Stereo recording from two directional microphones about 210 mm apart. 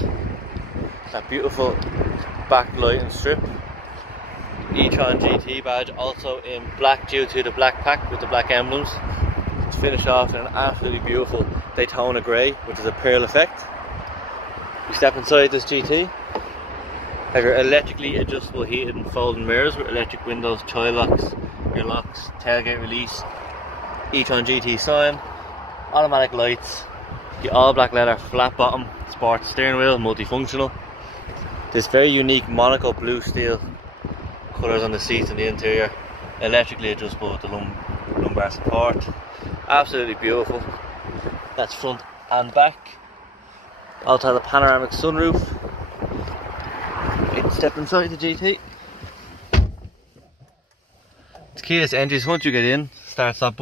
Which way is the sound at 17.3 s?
10° right (ahead or behind).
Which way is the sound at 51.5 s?
Centre (ahead or behind).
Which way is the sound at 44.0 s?
20° right (ahead or behind).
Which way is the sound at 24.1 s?
15° right (ahead or behind).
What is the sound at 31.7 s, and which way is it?
Speech, 20° right (ahead or behind).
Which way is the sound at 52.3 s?
10° left (ahead or behind).